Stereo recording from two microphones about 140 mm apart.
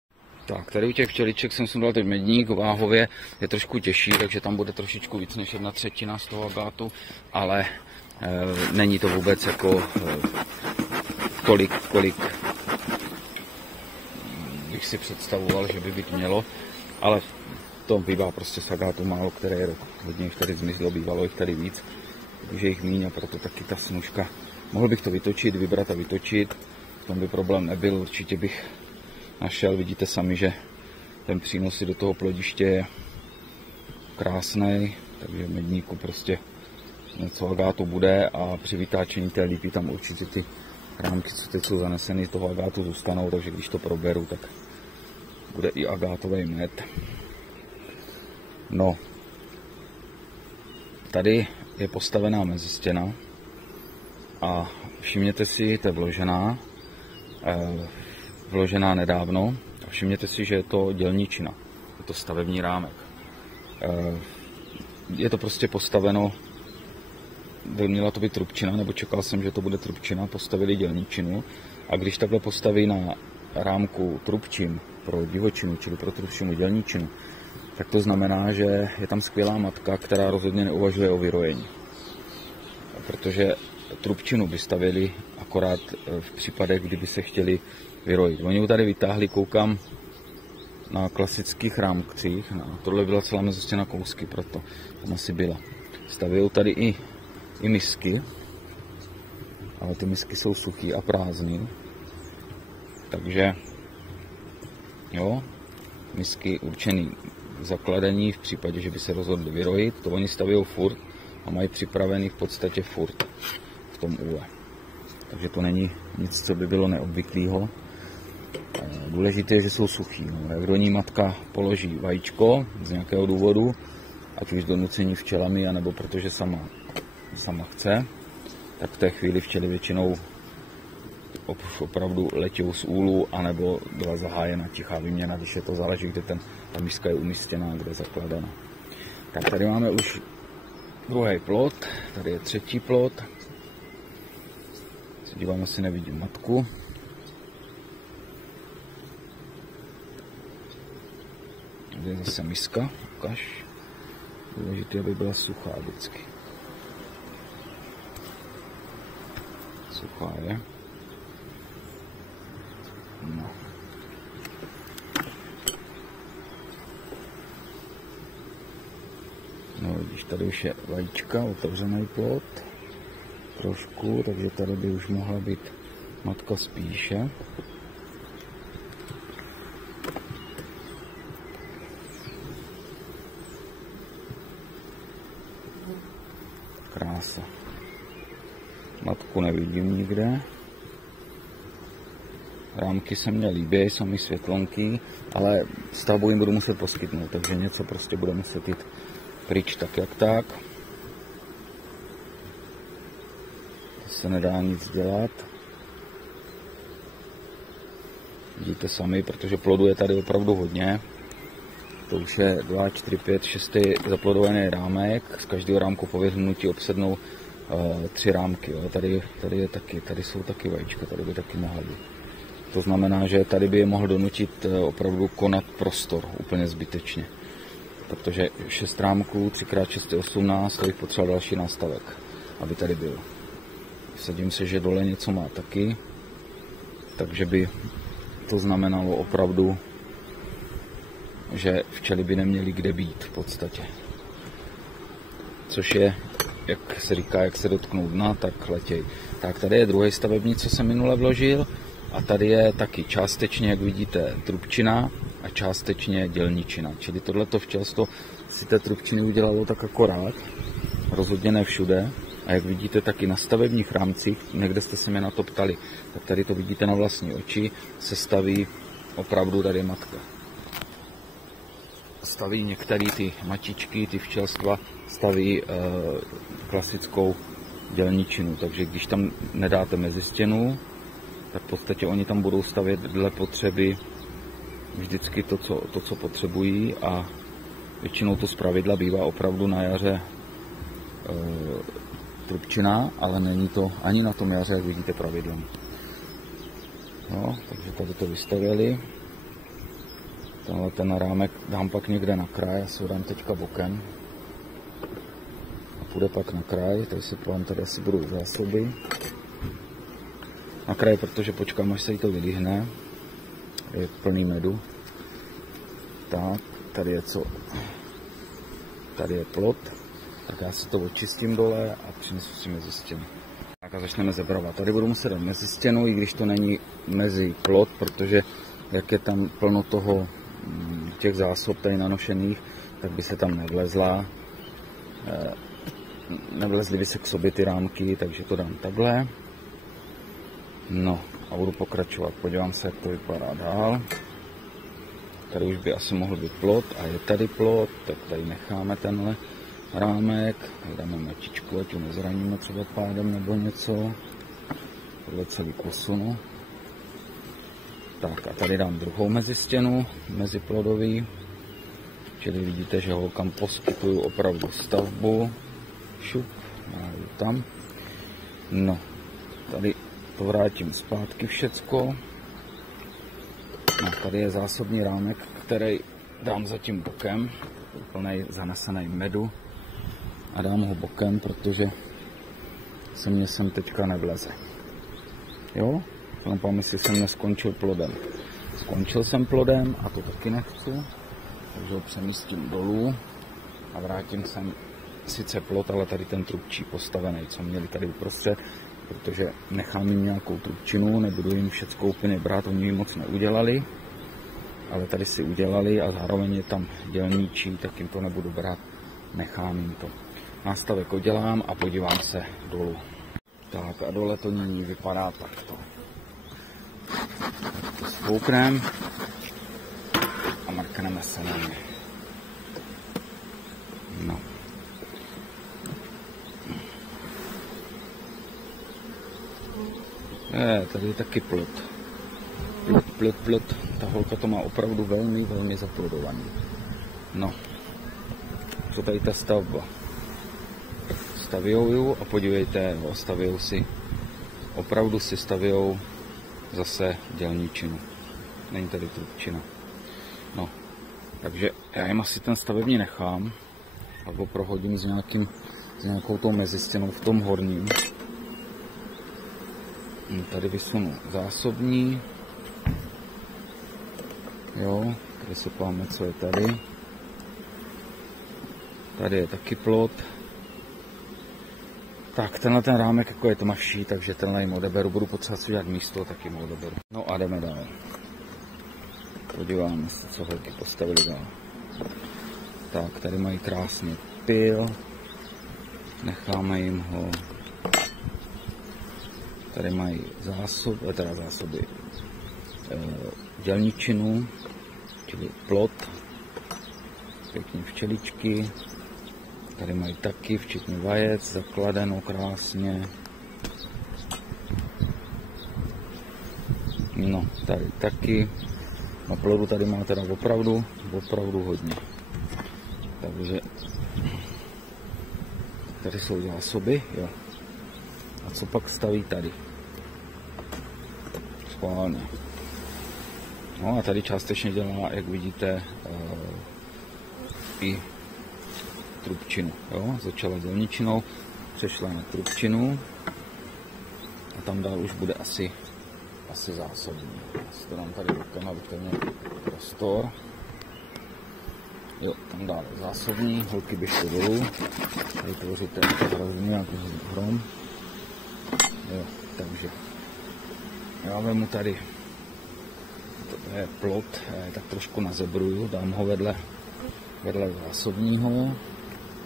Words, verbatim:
Tak, tady u těch včeliček jsem sundal teď medník, váhově je trošku těžší, takže tam bude trošičku víc než jedna třetina z toho agátu, ale e, není to vůbec jako e, tolik, kolik bych si představoval, že by být mělo, ale to bývá prostě z agátu málo, které je hodně jich tady zmizlo, bývalo jich tady víc, takže jich míň a proto taky ta snužka. Mohl bych to vytočit, vybrat a vytočit, v tom by problém nebyl, určitě bych našel, vidíte sami, že ten přínos do toho plodiště je krásný, takže v medníku prostě něco agátu bude a při vytáčení té lípy tam určitě ty rámky, co teď jsou zaneseny, z toho agátu zůstanou, takže když to proberu, tak bude i agátový med. No, tady je postavená mezistěna a všimněte si, to je vložená, vložená nedávno a všimněte si, že je to dělničina, je to stavební rámek. Je to prostě postaveno, měla to být trubčina, nebo čekal jsem, že to bude trubčina, postavili dělničinu a když takhle postaví na rámku trubčin pro divočinu, čili pro trubčinu dělničinu, tak to znamená, že je tam skvělá matka, která rozhodně neuvažuje o vyrojení. Protože trubčinu by stavěli akorát v případech, kdyby se chtěli vyrojit. Oni ho tady vytáhli, koukám na klasických rámkcích, no, tohle byla celá mezistěna kousky, proto tam asi byla. Stavějí tady i, i misky, ale ty misky jsou suchý a prázdný, takže jo, misky určený k zakladení v případě, že by se rozhodli vyrojit, to oni stavějí furt a mají připravený v podstatě furt v tom úle. Takže to není nic, co by bylo neobvyklého. Důležité je, že jsou suchý. No, jak do ní matka položí vajíčko z nějakého důvodu, ať už donucení včelami, anebo protože sama, sama chce, tak v té chvíli včely většinou opravdu letějí z úlu, anebo byla zahájena tichá výměna, když je to záleží, kde ten, ta miska je umístěná, kde je zakladaná. Tak tady máme už druhý plot, tady je třetí plot. Se dívám, asi nevidím matku. Tady je zase miska, ukaž. Důležité, aby byla suchá vždycky. Suchá je. No. No vidíš, tady už je vajíčka, otevřený plot. Trošku, takže tady by už mohla být matka spíše. Krása. Matku nevidím nikde. Rámky se mně líbí, sami světlonky, ale stavbu jim budu muset poskytnout, takže něco prostě bude muset jít pryč tak jak tak. Se nedá nic dělat. Vidíte sami, protože plodu je tady opravdu hodně. To už je dva, čtyři, pět, šest zaplodovaný rámek. Z každého rámku po vyhrnutí obsednou uh, tři rámky. Jo. Tady, tady, je taky, tady jsou taky vajíčka, tady by taky mohla být. To znamená, že tady by je mohl donutit uh, opravdu konat prostor úplně zbytečně. Protože šest rámků, tři krát šest je osmnáct, to bych potřeboval další nástavek, aby tady byl. Vsadím se, že dole něco má taky, takže by to znamenalo opravdu, že včely by neměly kde být v podstatě. Což je, jak se říká, jak se dotknou dna, tak letěj. Tak tady je druhý stavební, co jsem minule vložil, a tady je taky částečně, jak vidíte, trubčina a částečně dělničina. Čili tohleto včelstvo si té trubčiny udělalo tak akorát, rozhodně ne všude. A jak vidíte, taky na stavebních rámcích, někde jste se mě na to ptali, tak tady to vidíte na vlastní oči, se staví opravdu tady matka. Staví některé ty matičky, ty včelstva, staví e, klasickou dělničinu. Takže když tam nedáte mezistěnu, tak v podstatě oni tam budou stavět dle potřeby vždycky to, co, to, co potřebují, a většinou to zpravidla bývá opravdu na jaře e, trubčina, ale není to ani na tom jaře, jak vidíte, pravidlem. No, takže tady to vystavěli. Tenhle ten rámek dám pak někde na kraj, já si ho dám teďka bokem. A půjde pak na kraj, tady si povím, tady asi budou zásoby. Na kraj, protože počkám, až se jí to vydýhne. Je plný medu. Tak, tady je co? Tady je plot. Tak já si to očistím dole a přinesu si mezi stěnu. Tak a začneme zebrovat. Tady budu muset dát mezi stěnu, i když to není mezi plot, protože jak je tam plno toho, těch zásob tady nanošených, tak by se tam nevlezla. Nevlezly by se k sobě ty rámky, takže to dám takhle. No a budu pokračovat. Podívám se, jak to vypadá dál. Tady už by asi mohl být plot a je tady plot, tak tady necháme tenhle rámek. Dáme metičku, ať ho nezraníme třeba pádem nebo něco. Tohle celý posunu. Tak a tady dám druhou mezistěnu, meziplodový. Čili vidíte, že holkám poskytuju opravdu stavbu. Šup, máju tam. No, tady to vrátím zpátky všecko. No, tady je zásobní rámek, který dám zatím bokem. Plnej zanesený medu. A dám ho bokem, protože se mě sem teďka nevleze. Jo? Doufám, jestli jsem neskončil plodem. Skončil jsem plodem a to taky nechci. Takže ho přemístím dolů a vrátím sem sice plot, ale tady ten trubčí postavený, co měli tady uprostřed, protože nechám jim nějakou trubčinu, nebudu jim všecko úplně brát, oni jim moc neudělali, ale tady si udělali a zároveň je tam dělníčí, tak jim to nebudu brát, nechám jim to. Nástavek udělám a podívám se dolů. Tak a dole to nyní vypadá takto. Tak to spoukneme a mrkneme se na ně. No. Je, tady je taky plot. Plot, plot, plot. Ta holka to má opravdu velmi, velmi zaplodovaný. No. Co tady ta stavba? Stavějou ju a podívejte, jo, stavějou si, opravdu si stavějou zase dělničinu. Není tady trubčina. No, takže já jim asi ten stavební nechám, alebo prohodím s, nějakým, s nějakou tou mezistěnou v tom horním. Tady vysunu zásobní. Jo, tady se pláme, co je tady. Tady je taky plot. Tak, tenhle ten rámek jako je tmavší, takže tenhle jim odeberu. Budu potřebovat si dělat místo, tak jim odeberu. No a jdeme dál. Podíváme se, co holky postavili dál. Tak, tady mají krásný pyl. Necháme jim ho. Tady mají zásoby, teda zásoby e, dělničinu, čili plot. Pěkně včeličky. Tady mají taky, včetně vajec, zakladeno krásně. No, tady taky. Na plodu tady má teda opravdu, opravdu hodně. Takže tady jsou zásoby, jo. A co pak staví tady? Schválně. No a tady částečně dělá, jak vidíte, i trubčinu. Jo? Začala dělničinou, přešla na trubčinu a tam dál už bude asi, asi zásobní. Já si to dám tady bokem, abych to měl prostor. Jo, tam dál je zásobní, holky běžte dolů. Tady tvoříte hrozně nějaký hrom. Jo, takže já vemu tady, to je plot, tak trošku nazebruju, dám ho vedle, vedle zásobního.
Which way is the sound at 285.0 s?
15° right (ahead or behind).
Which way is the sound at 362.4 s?
10° right (ahead or behind).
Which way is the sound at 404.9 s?
20° right (ahead or behind).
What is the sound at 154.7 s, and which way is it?
Speech, 15° left (ahead or behind).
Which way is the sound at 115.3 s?
15° right (ahead or behind).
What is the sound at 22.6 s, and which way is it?
A man's voice, 15° right (ahead or behind).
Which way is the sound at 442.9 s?
Centre (ahead or behind).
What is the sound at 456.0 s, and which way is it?
A man's voice, 25° right (ahead or behind).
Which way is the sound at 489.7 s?
Centre (ahead or behind).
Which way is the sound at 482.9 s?
5° right (ahead or behind).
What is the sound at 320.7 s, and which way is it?
Speech, 40° right (ahead or behind).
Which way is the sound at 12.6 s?
Centre (ahead or behind).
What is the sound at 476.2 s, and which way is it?
Speech, centre (ahead or behind).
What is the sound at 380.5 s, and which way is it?
A man's voice, 45° right (ahead or behind).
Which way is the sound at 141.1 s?
10° right (ahead or behind).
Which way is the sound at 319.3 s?
15° right (ahead or behind).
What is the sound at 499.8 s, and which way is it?
Speech, 5° right (ahead or behind).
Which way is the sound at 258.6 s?
20° right (ahead or behind).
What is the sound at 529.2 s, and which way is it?
Speech, centre (ahead or behind).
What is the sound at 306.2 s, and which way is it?
Speech, 30° right (ahead or behind).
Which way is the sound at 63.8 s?
10° right (ahead or behind).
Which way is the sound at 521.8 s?
10° right (ahead or behind).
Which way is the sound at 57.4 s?
5° right (ahead or behind).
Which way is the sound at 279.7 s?
15° right (ahead or behind).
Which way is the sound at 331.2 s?
20° right (ahead or behind).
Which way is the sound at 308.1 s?
20° right (ahead or behind).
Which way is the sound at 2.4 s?
15° left (ahead or behind).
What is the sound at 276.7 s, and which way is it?
A man's voice, 15° right (ahead or behind).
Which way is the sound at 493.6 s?
10° right (ahead or behind).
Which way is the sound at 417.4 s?
5° left (ahead or behind).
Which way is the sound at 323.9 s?
15° right (ahead or behind).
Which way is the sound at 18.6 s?
15° right (ahead or behind).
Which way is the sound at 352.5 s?
20° right (ahead or behind).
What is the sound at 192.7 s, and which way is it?
Speech, 5° right (ahead or behind).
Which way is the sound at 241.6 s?
Centre (ahead or behind).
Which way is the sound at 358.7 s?
15° right (ahead or behind).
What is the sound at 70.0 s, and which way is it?
Speech, centre (ahead or behind).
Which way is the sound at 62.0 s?
Centre (ahead or behind).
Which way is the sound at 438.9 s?
15° right (ahead or behind).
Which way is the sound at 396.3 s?
10° right (ahead or behind).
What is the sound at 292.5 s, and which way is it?
Speech, 20° right (ahead or behind).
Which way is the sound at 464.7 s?
20° right (ahead or behind).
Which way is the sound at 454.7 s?
40° right (ahead or behind).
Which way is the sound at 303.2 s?
25° right (ahead or behind).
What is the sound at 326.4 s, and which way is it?
Speech, 20° right (ahead or behind).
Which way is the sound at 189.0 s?
10° right (ahead or behind).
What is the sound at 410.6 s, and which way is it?
A man's voice, 15° right (ahead or behind).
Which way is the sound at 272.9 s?
Centre (ahead or behind).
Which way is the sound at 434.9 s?
25° right (ahead or behind).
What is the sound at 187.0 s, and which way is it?
Speech, 15° right (ahead or behind).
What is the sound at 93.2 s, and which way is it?
Speech, 5° right (ahead or behind).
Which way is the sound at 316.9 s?
20° right (ahead or behind).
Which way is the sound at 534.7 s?
Centre (ahead or behind).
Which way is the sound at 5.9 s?
20° left (ahead or behind).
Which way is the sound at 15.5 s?
Centre (ahead or behind).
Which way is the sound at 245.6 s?
10° right (ahead or behind).